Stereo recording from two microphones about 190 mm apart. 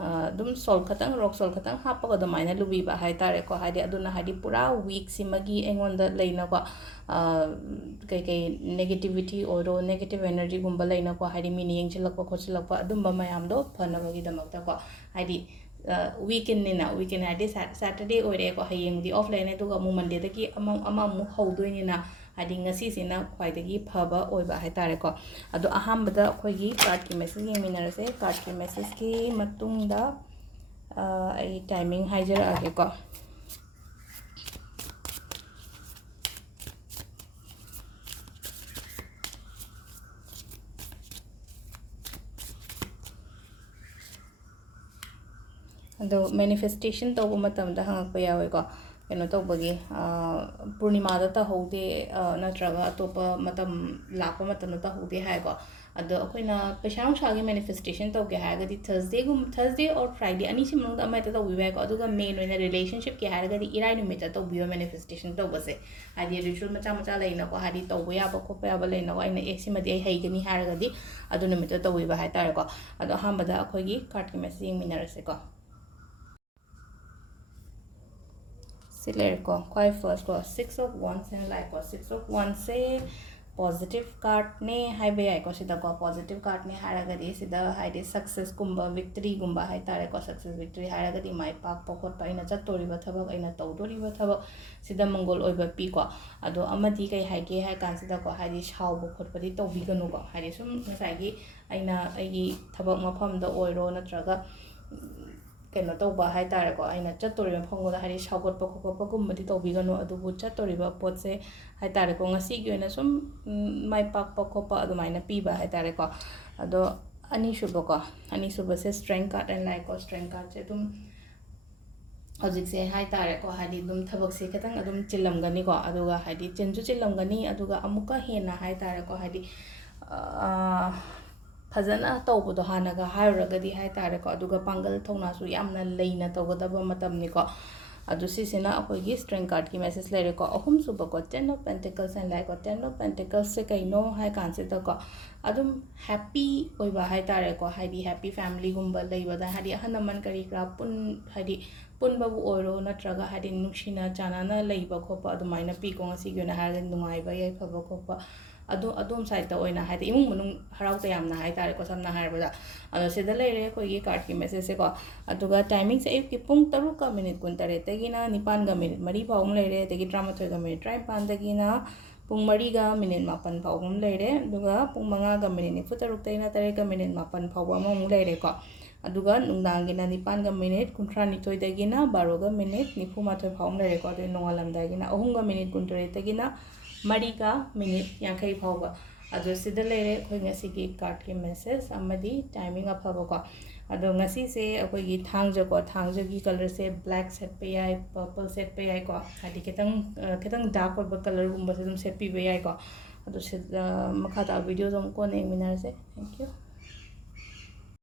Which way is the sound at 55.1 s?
40° right (ahead or behind).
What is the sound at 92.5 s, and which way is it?
Speech, 45° right (ahead or behind).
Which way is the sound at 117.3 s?
30° right (ahead or behind).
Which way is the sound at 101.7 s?
40° right (ahead or behind).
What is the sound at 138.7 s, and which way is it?
A woman's voice, 30° right (ahead or behind).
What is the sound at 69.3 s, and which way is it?
A woman's voice, 35° right (ahead or behind).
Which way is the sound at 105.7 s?
40° right (ahead or behind).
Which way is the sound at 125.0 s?
40° right (ahead or behind).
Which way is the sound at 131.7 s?
15° right (ahead or behind).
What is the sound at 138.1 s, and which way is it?
Speech, 25° right (ahead or behind).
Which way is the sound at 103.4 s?
35° right (ahead or behind).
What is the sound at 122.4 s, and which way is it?
A woman's voice, 45° right (ahead or behind).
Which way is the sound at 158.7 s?
35° right (ahead or behind).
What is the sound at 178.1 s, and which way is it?
A woman's voice, 45° right (ahead or behind).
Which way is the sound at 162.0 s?
40° right (ahead or behind).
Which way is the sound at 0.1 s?
30° right (ahead or behind).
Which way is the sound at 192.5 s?
35° right (ahead or behind).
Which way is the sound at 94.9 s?
35° right (ahead or behind).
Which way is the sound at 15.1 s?
40° right (ahead or behind).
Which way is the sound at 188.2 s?
45° right (ahead or behind).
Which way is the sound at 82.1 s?
40° right (ahead or behind).